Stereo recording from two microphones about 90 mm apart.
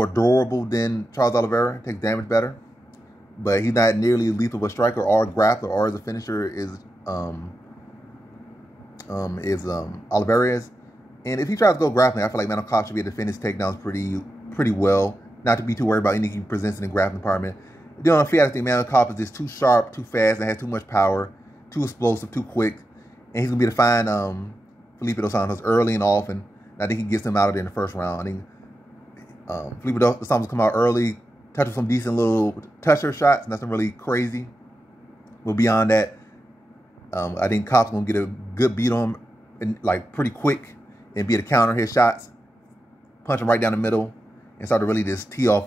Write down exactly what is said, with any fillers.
more durable than Charles Oliveira, takes damage better, but he's not nearly as lethal of a striker or a grappler or as a finisher is um um is um Oliveira is. And if he tries to go grappling, I feel like Manel Kape should be able to defend his takedowns pretty pretty well. Not to be too worried about anything he presents in the grappling department. You know, on feet, I think Manel Kape is just too sharp, too fast, and has too much power, too explosive, too quick, and he's gonna be able to find um Felipe Dos Santos early and often. And I think he gets him out of there in the first round. I think um, Felipe Dos Santos come out early, touch with some decent little toucher shots, nothing really crazy. But beyond that, um, I think Kape's gonna get a good beat on him, and like pretty quick, and be able to counter his shots, punch him right down the middle, and start to really just tee off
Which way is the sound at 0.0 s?
35° left (ahead or behind).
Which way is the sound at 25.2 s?
25° left (ahead or behind).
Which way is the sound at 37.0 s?
35° left (ahead or behind).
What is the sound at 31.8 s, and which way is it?
Speech, 35° left (ahead or behind).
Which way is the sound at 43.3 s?
20° left (ahead or behind).